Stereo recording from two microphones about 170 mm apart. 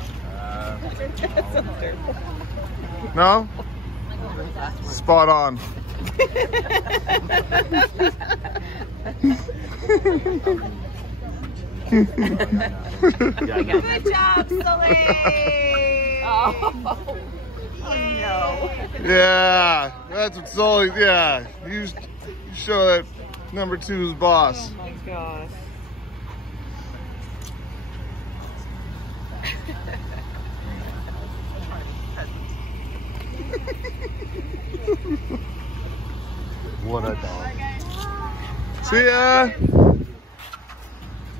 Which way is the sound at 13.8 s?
60° left (ahead or behind).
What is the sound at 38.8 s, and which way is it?
Speech, 20° left (ahead or behind).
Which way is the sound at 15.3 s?
65° left (ahead or behind).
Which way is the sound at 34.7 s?
60° left (ahead or behind).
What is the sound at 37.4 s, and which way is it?
Speech, centre (ahead or behind).